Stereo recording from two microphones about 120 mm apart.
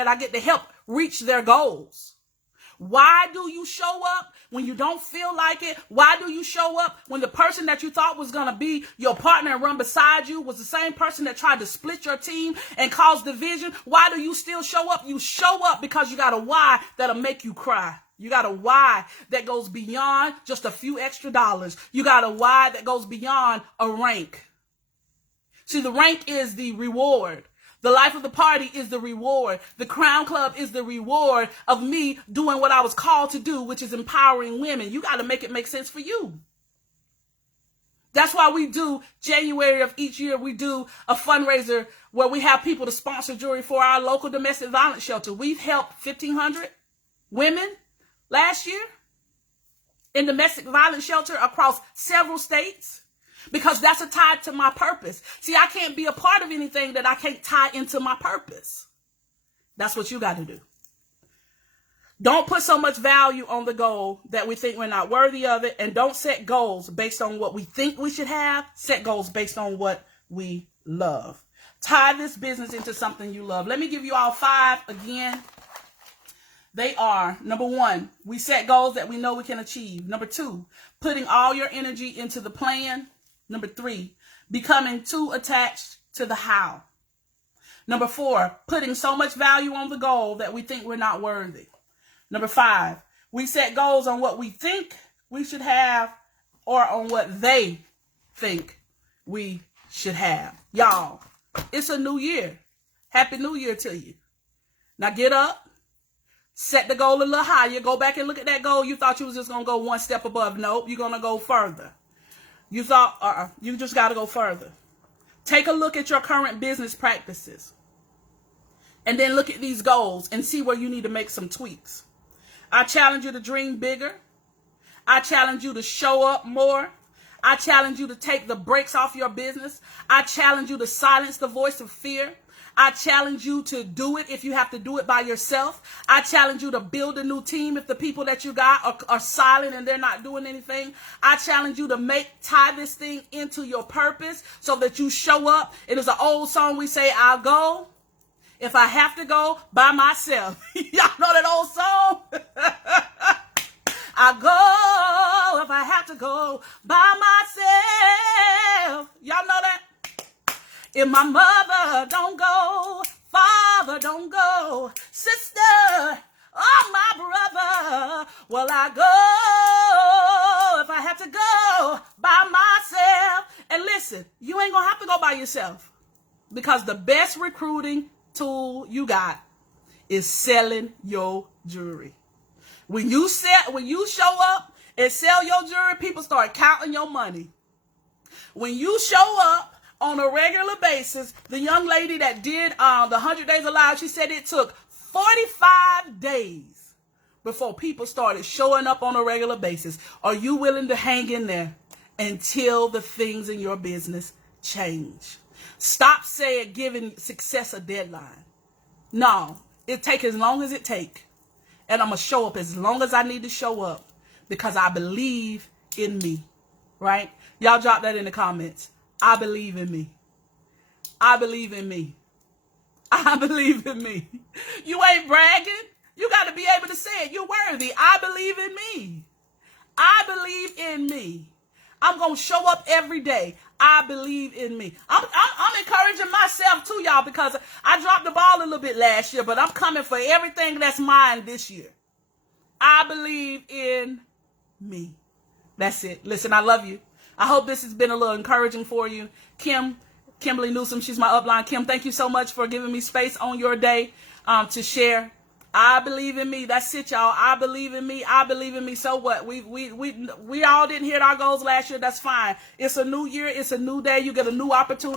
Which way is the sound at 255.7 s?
Centre (ahead or behind).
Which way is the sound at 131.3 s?
Centre (ahead or behind).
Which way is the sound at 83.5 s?
Centre (ahead or behind).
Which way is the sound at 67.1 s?
25° left (ahead or behind).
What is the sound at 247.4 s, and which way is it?
Speech, centre (ahead or behind).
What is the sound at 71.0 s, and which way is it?
Speech, centre (ahead or behind).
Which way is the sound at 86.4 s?
25° right (ahead or behind).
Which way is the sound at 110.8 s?
Centre (ahead or behind).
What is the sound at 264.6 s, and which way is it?
A man's voice, 10° right (ahead or behind).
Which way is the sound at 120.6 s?
Centre (ahead or behind).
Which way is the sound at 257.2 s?
Centre (ahead or behind).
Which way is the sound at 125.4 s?
5° right (ahead or behind).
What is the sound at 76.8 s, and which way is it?
Speech, centre (ahead or behind).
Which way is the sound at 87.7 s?
Centre (ahead or behind).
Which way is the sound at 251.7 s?
Centre (ahead or behind).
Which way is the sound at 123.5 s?
Centre (ahead or behind).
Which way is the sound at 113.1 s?
Centre (ahead or behind).